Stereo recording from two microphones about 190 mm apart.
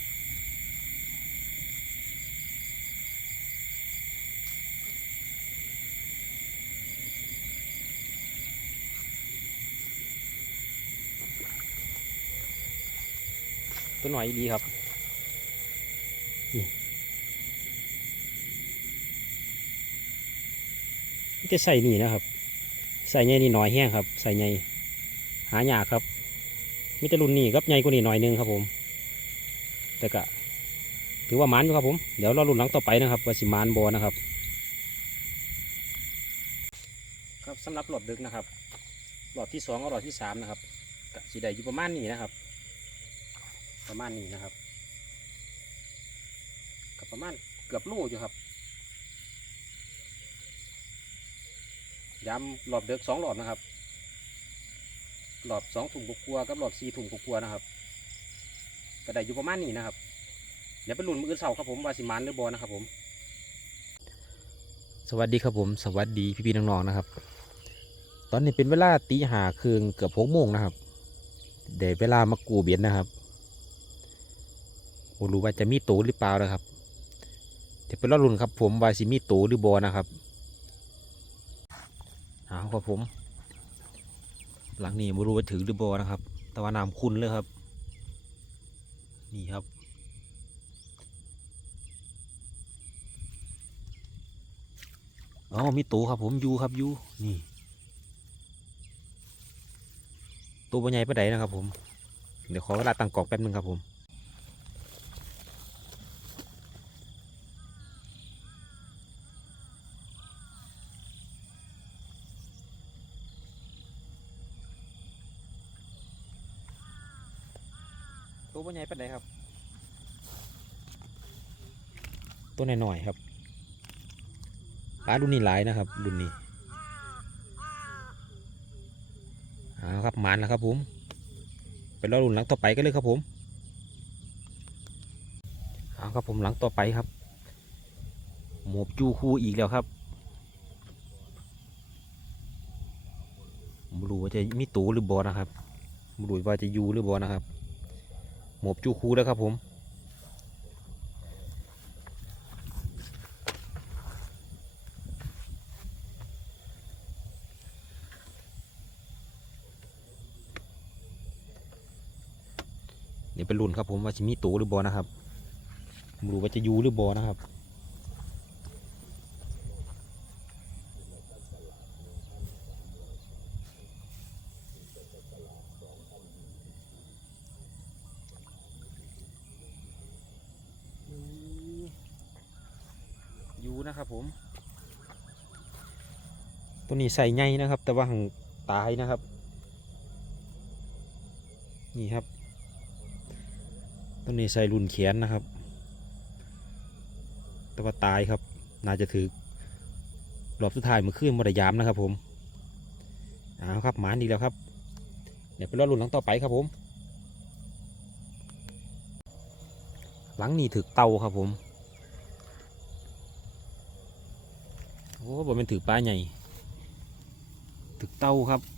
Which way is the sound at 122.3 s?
40° right (ahead or behind).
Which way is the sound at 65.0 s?
5° left (ahead or behind).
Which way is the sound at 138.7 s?
5° left (ahead or behind).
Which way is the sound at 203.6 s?
45° left (ahead or behind).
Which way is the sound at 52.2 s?
5° right (ahead or behind).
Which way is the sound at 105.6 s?
25° right (ahead or behind).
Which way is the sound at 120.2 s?
25° right (ahead or behind).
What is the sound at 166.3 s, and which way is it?
Speech, 35° left (ahead or behind).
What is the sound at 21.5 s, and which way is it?
Speech, 35° left (ahead or behind).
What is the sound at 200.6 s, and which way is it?
Speech, 45° left (ahead or behind).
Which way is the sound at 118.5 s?
10° right (ahead or behind).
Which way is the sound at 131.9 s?
50° right (ahead or behind).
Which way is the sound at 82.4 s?
10° left (ahead or behind).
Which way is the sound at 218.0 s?
45° right (ahead or behind).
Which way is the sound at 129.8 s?
50° right (ahead or behind).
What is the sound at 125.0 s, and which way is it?
Speech, 50° right (ahead or behind).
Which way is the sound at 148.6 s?
5° left (ahead or behind).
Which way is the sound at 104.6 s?
25° right (ahead or behind).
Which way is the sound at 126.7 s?
10° left (ahead or behind).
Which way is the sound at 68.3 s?
15° left (ahead or behind).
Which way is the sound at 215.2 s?
30° right (ahead or behind).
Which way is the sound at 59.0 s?
10° right (ahead or behind).